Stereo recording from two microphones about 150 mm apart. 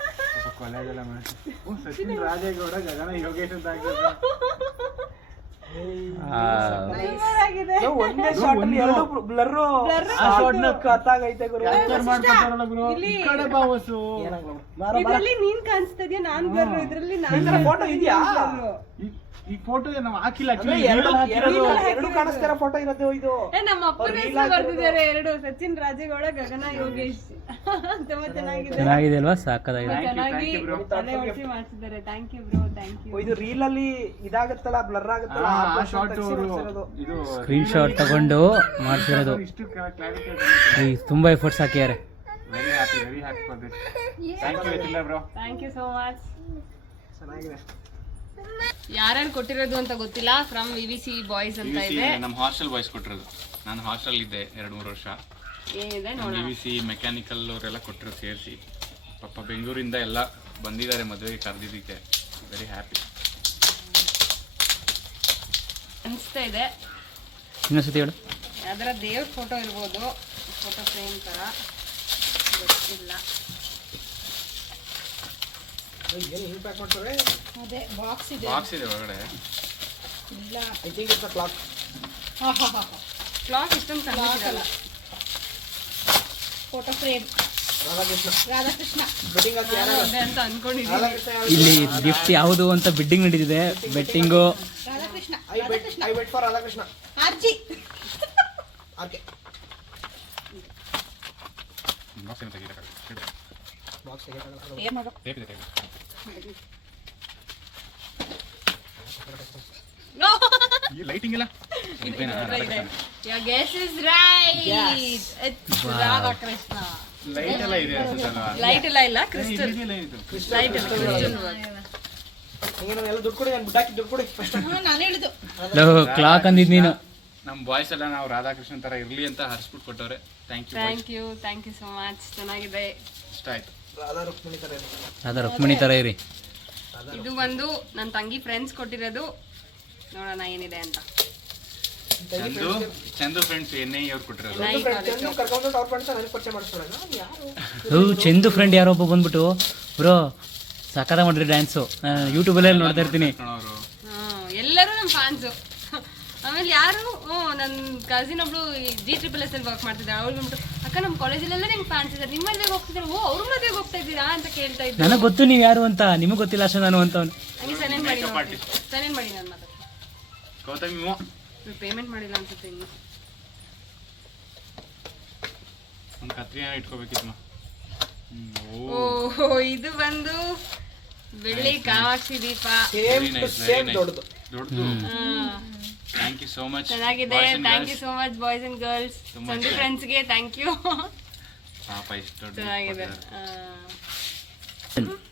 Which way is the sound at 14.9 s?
30° right (ahead or behind).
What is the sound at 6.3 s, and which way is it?
Speech, 25° right (ahead or behind).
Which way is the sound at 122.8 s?
25° left (ahead or behind).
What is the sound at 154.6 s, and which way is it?
Speech, 20° right (ahead or behind).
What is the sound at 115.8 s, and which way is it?
Speech, 10° right (ahead or behind).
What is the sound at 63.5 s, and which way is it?
Typing, 15° right (ahead or behind).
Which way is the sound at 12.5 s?
30° right (ahead or behind).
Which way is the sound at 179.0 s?
20° right (ahead or behind).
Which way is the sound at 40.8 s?
25° right (ahead or behind).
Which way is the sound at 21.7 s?
25° right (ahead or behind).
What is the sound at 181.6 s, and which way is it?
A woman's voice, 15° right (ahead or behind).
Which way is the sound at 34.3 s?
5° left (ahead or behind).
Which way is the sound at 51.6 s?
5° right (ahead or behind).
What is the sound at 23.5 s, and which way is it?
A man's voice, 30° right (ahead or behind).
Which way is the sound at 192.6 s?
15° right (ahead or behind).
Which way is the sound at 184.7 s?
10° right (ahead or behind).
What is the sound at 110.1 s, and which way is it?
Bleat, 20° right (ahead or behind).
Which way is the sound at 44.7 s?
10° right (ahead or behind).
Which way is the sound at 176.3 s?
5° right (ahead or behind).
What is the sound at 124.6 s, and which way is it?
A woman's voice, 75° right (ahead or behind).